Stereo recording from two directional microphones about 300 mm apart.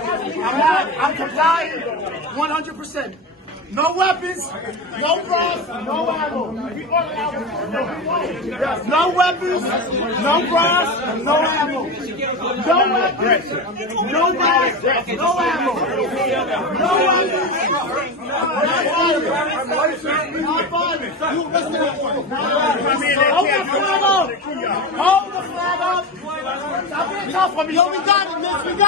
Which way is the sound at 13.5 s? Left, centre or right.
Right.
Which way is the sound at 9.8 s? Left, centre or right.
Left.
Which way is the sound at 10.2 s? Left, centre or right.
Centre.